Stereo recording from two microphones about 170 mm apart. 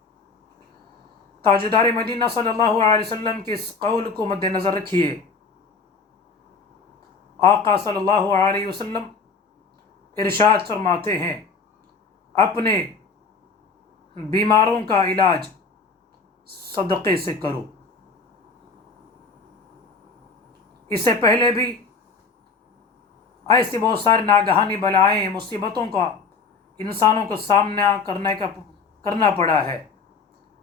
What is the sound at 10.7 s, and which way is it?
Speech, 20° left (ahead or behind).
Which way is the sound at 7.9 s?
25° right (ahead or behind).